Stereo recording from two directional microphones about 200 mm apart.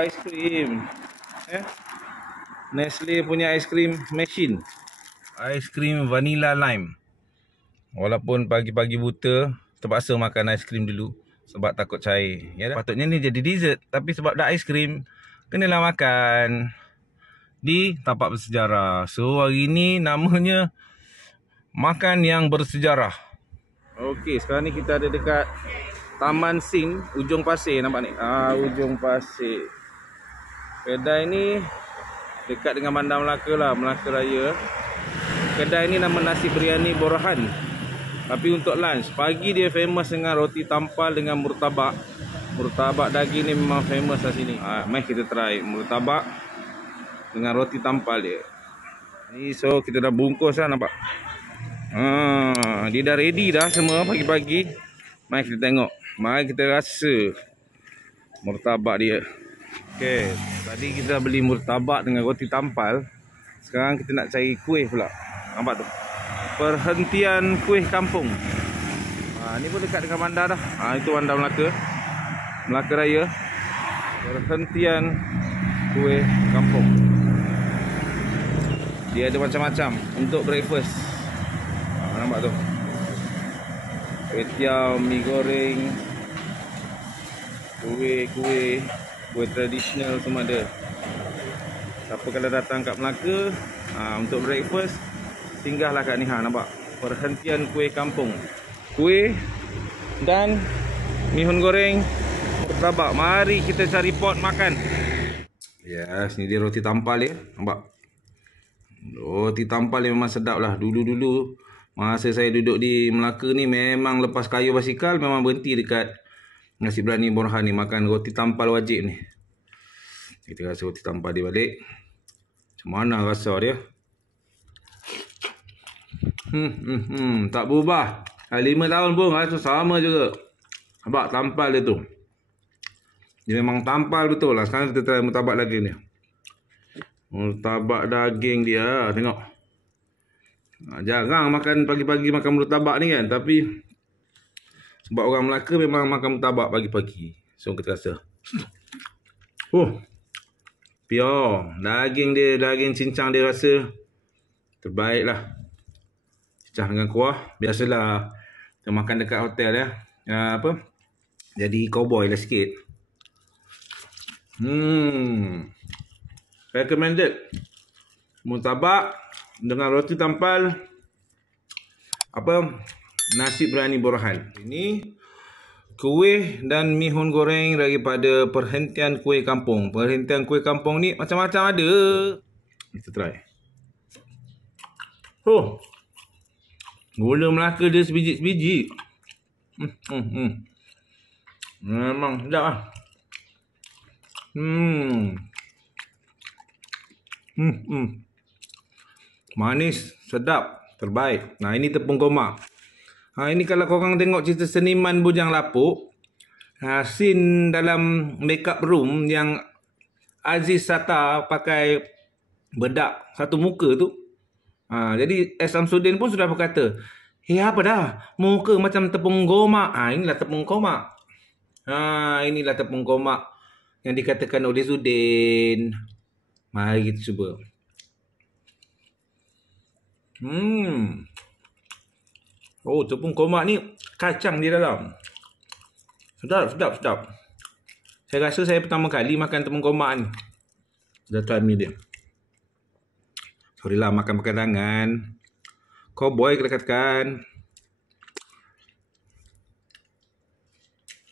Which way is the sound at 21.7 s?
5° right (ahead or behind).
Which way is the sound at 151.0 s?
10° left (ahead or behind).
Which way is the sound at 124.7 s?
45° left (ahead or behind).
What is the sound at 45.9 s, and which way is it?
Speech, 5° left (ahead or behind).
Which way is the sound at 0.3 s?
5° left (ahead or behind).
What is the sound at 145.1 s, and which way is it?
Speech, 15° left (ahead or behind).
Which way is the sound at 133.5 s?
15° left (ahead or behind).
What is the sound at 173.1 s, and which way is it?
Speech, centre (ahead or behind).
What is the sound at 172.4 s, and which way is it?
Speech, 15° left (ahead or behind).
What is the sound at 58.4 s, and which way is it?
Speech, 5° right (ahead or behind).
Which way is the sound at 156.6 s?
15° left (ahead or behind).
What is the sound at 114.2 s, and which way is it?
A man's voice, 20° left (ahead or behind).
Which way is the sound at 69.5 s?
10° right (ahead or behind).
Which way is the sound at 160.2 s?
15° left (ahead or behind).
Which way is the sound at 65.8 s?
15° left (ahead or behind).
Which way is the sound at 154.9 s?
15° left (ahead or behind).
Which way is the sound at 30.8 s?
Centre (ahead or behind).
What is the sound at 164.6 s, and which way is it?
Speech, 20° left (ahead or behind).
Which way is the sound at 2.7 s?
5° right (ahead or behind).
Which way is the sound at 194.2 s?
Centre (ahead or behind).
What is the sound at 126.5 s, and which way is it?
A man's voice, 15° left (ahead or behind).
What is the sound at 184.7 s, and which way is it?
Chewing, centre (ahead or behind).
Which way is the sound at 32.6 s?
Centre (ahead or behind).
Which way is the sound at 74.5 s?
5° left (ahead or behind).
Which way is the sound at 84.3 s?
5° left (ahead or behind).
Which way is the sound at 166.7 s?
15° left (ahead or behind).